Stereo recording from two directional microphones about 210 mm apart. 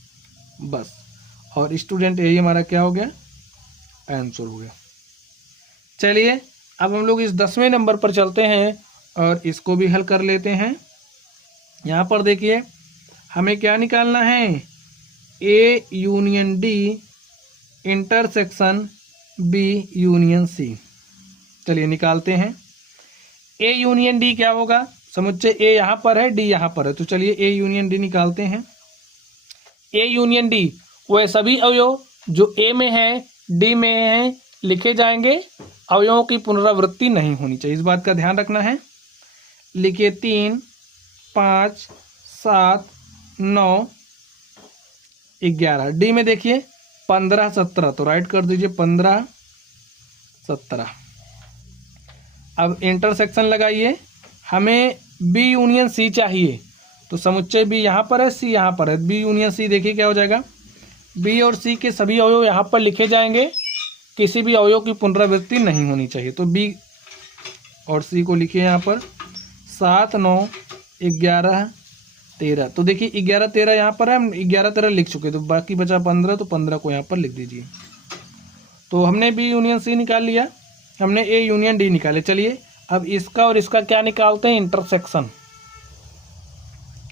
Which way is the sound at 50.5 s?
35° right (ahead or behind).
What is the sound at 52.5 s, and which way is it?
Speech, 35° right (ahead or behind).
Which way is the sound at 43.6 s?
40° right (ahead or behind).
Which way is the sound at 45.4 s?
35° right (ahead or behind).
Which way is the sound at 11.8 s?
40° right (ahead or behind).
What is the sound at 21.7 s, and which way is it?
Speech, 40° right (ahead or behind).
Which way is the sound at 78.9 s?
35° right (ahead or behind).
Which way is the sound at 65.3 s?
40° right (ahead or behind).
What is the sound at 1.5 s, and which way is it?
Speech, 35° right (ahead or behind).